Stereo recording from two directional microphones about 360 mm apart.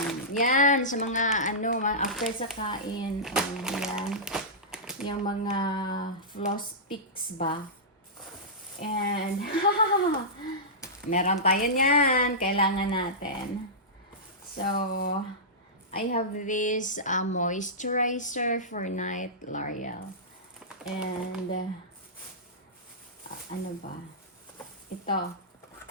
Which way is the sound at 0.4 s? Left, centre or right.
Left.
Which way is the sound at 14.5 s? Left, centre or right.
Left.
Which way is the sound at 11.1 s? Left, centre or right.
Left.